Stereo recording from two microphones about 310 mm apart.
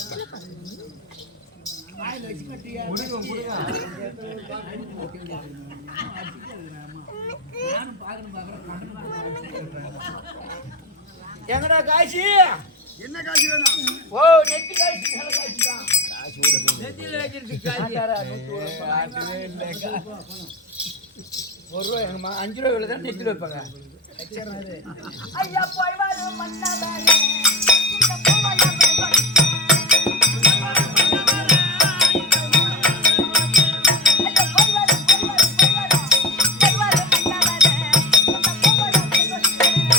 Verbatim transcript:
எங்கடா காய்ச்சி? என்ன காய்ச்சி வேணும்? ஓ நெத்தி காய்ச்சி, நல்ல காய்ச்சி தான். காய்ச்சி ஓடுது. நெத்தில வைக்கிறது காய்ச்சி. காட்டவே இல்ல. ஒரு ரூபாய் எங்கம்மா அஞ்சு ரூபாய் விலை தான் நெத்தில வைப்பாங்க. ஐயா போய் வாரு மண்ணாதானே.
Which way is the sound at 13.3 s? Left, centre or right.
Centre.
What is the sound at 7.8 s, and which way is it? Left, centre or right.
Speech, right.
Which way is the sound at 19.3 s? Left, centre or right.
Right.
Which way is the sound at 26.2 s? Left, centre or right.
Centre.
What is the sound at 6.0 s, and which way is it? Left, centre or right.
Speech, right.